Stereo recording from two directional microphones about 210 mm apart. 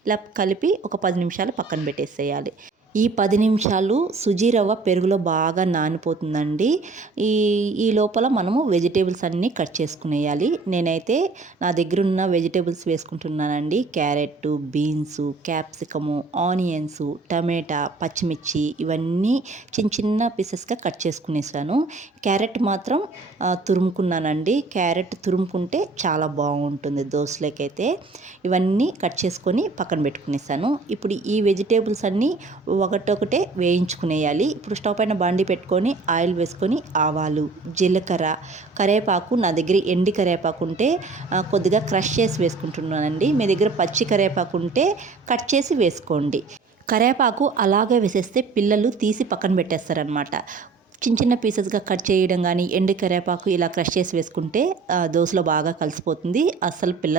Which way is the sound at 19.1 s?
35° right (ahead or behind).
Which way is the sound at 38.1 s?
35° right (ahead or behind).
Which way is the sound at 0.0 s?
40° right (ahead or behind).